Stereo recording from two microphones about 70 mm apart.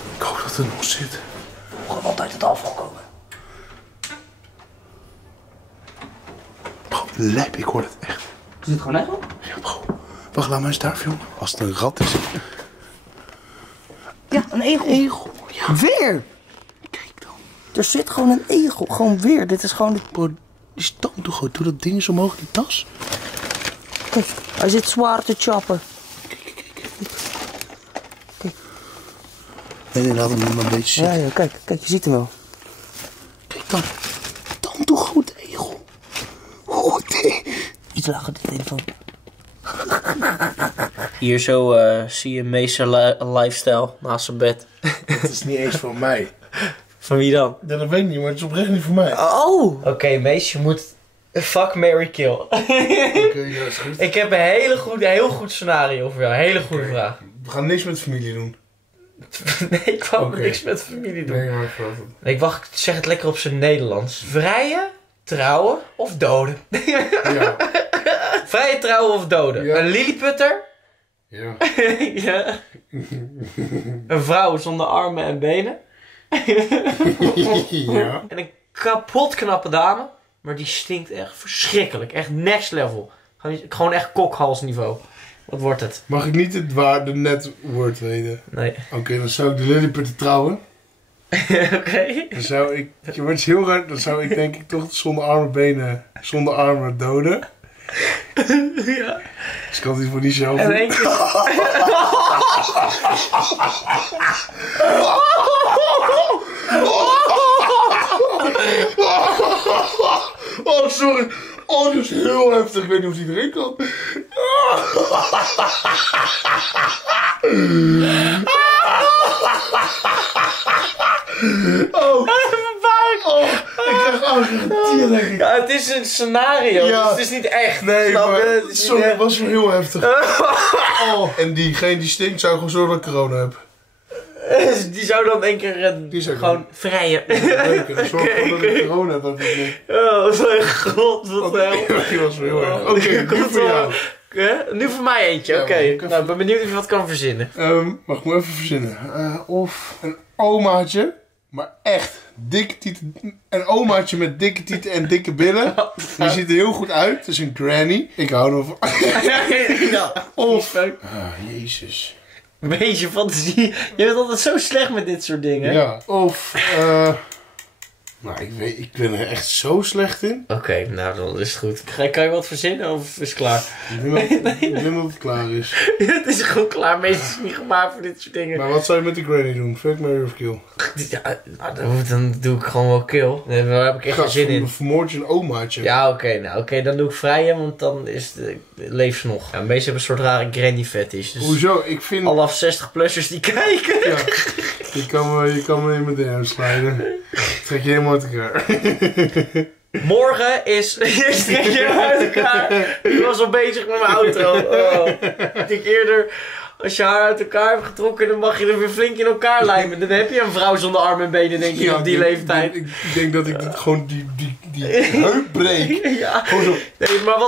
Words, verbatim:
Ik hoop dat het nog zit. Moet er altijd het afval komen. Gewoon lijp, ik hoor het echt. Zit het gewoon echt op? Ja, gewoon. Wacht, laat maar eens daar filmen. Als het een rat is. Ja, een egel. Een egel, ja. Weer! Kijk dan. Er zit gewoon een egel. Gewoon weer. Dit is gewoon... Bro, die stand doe gewoon. Doe dat ding eens omhoog, die tas. Kijk, hij zit zwaar te chappen. Kijk, kijk, kijk. Kijk. Nee, nee, laat hem maar een beetje zitten. Ja, ja, kijk, kijk, je ziet hem wel. Kijk dan. Dan doe gewoon de egel. Oh, nee. Iets lager de telefoon. Hier zo uh, zie je meester li lifestyle naast zijn bed. Het is niet eens voor mij. Van wie dan? Ja, dat weet ik niet, maar het is oprecht niet voor mij. Oh! Oké, okay, meest, je moet... Fuck, marry, kill. Oké, okay, ja, is goed. Ik heb een hele goede, heel goed scenario voor jou. Een hele goede okay. vraag. We gaan niks met familie doen. Nee, ik wou okay. niks met familie doen. Nee, maar ik nee, ik wacht, ik zeg het lekker op zijn Nederlands. Vrijen, trouwen of doden? Ja. Vrije trouwen of doden? Ja. Een lilliputter? Ja. Ja. Een vrouw zonder armen en benen? Ja. En een kapot knappe dame, maar die stinkt echt verschrikkelijk. Echt next level. Gewoon echt kokhalsniveau. Wat wordt het? Mag ik niet het waarde net woord weten? Nee. Oké, okay, dan zou ik de lilliputter trouwen. Oké. Okay. Dan zou ik, je wordt heel raar, dan zou ik denk ik toch zonder armen benen, zonder armen doden. Ja. Dus ik kan het voor niet zelf doen. En één keer... Oh, sorry. Oh, dat is heel heftig. Ik weet niet of die erin kan. Oh. Oh, ik krijg angst. Ja, het is een scenario, ja. Dus het is niet echt. Nee, snap maar, je? Het is sorry, het was wel heel heftig. Oh. En diegene die stinkt zou gewoon zorgen dat ik corona heb. Die zou dan één keer uh, die zou gewoon vrijen. Leuker, zorg okay, dat okay. ik corona heb. Oh, mijn god, wat de hel. Die was wel heel erg. Oké, okay, nu voor jou. Uh, nu voor mij eentje, ja, oké. Okay. Nou, ik ben benieuwd of je wat kan verzinnen. Um, mag ik me even verzinnen? Uh, of een omaatje. Maar echt, dikke tieten. Een omaatje met dikke tieten en dikke billen. Die ziet er heel goed uit. Het is een granny. Ik hou er van. Ja, of... Ah, jezus. Een beetje fantasie. Je bent altijd zo slecht met dit soort dingen. Ja, of... Uh, nou, ik, weet, ik ben er echt zo slecht in. Oké, okay, nou dan is het goed. Kan je wat verzinnen of is het klaar? Ik denk dat, nee, nee. dat het klaar is. Het is gewoon klaar. Meestal is het niet gemaakt voor dit soort dingen. Maar wat zou je met de granny doen? Fuck, marry of kill? Ja, nou, dan, dan doe ik gewoon wel kill. Nee, daar heb ik echt geen zin in. Dan vermoord je een omaatje. Ja, oké. Okay, nou, oké, okay, dan doe ik vrijen, want dan is de, leeft ze nog. Ja, meestal hebben een soort rare granny fetish. Dus hoezo? Ik vind... Al zestig-plussers die kijken. Ja. Je kan me, je kan me in mijn D M slijden. Trek je helemaal uit elkaar. Morgen is... Je trek je uit elkaar. Ik was al bezig met mijn outro. Oh. Ik denk eerder... Als je haar uit elkaar hebt getrokken, dan mag je er weer flink in elkaar lijmen. Dan heb je een vrouw zonder armen en benen, denk ik, ja, op die denk, leeftijd. Ik denk, ik denk dat ik dit gewoon die, die, die heup breek. Ja. Gewoon zo. Nee, maar wat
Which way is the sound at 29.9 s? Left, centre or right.
Left.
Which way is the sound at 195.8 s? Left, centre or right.
Left.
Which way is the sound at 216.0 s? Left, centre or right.
Centre.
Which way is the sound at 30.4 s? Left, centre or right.
Centre.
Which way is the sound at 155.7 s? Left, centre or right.
Centre.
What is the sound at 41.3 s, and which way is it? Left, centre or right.
Speech, centre.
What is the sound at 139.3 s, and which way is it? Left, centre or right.
Speech, centre.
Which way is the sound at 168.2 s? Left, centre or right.
Centre.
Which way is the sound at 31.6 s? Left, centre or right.
Left.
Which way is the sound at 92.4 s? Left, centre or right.
Centre.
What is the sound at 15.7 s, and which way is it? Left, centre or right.
Speech, left.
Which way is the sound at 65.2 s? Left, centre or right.
Centre.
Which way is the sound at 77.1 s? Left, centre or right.
Centre.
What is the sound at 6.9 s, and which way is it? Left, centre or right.
Speech, centre.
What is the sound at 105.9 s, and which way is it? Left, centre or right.
Speech, centre.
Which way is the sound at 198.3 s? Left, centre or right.
Left.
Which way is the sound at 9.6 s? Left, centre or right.
Centre.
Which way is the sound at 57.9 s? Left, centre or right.
Centre.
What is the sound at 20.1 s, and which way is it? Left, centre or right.
Speech, centre.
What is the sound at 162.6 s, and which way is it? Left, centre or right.
Speech, centre.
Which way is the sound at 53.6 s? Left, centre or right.
Right.